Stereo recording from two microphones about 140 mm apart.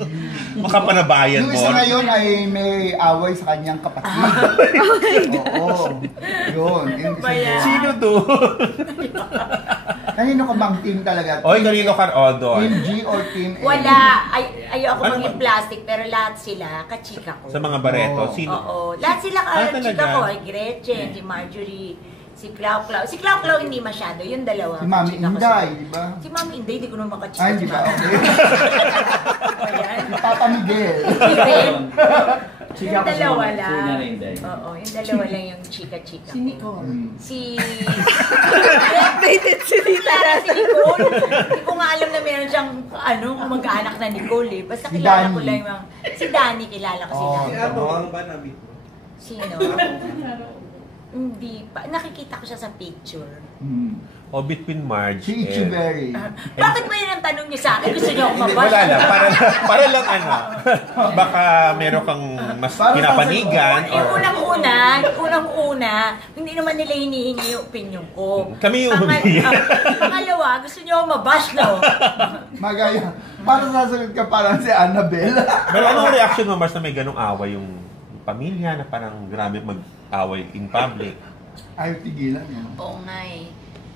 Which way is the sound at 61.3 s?
50° right (ahead or behind).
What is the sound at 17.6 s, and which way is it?
Speech, 55° right (ahead or behind).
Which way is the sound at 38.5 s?
35° right (ahead or behind).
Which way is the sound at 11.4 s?
35° right (ahead or behind).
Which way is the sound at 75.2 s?
Centre (ahead or behind).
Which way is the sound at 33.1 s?
Centre (ahead or behind).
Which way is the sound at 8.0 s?
35° right (ahead or behind).